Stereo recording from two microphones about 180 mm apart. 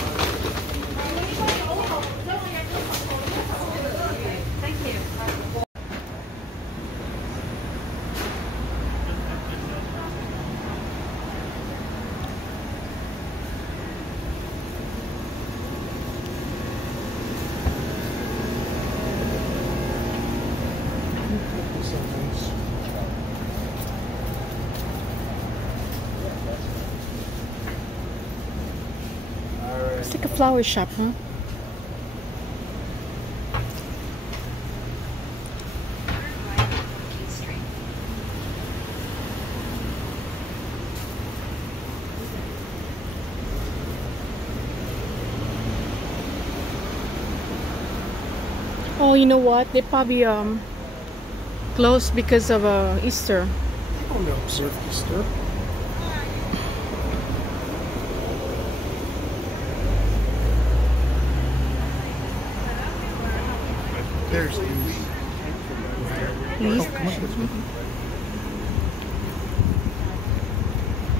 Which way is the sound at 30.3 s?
40° right (ahead or behind).